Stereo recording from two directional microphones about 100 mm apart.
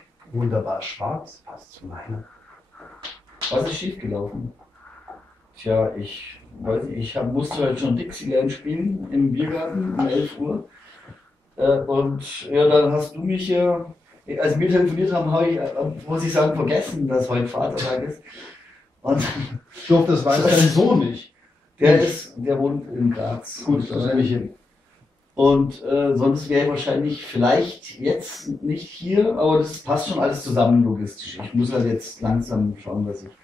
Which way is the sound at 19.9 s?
20° right (ahead or behind).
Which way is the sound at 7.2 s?
20° right (ahead or behind).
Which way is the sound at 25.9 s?
15° right (ahead or behind).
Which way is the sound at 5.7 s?
10° right (ahead or behind).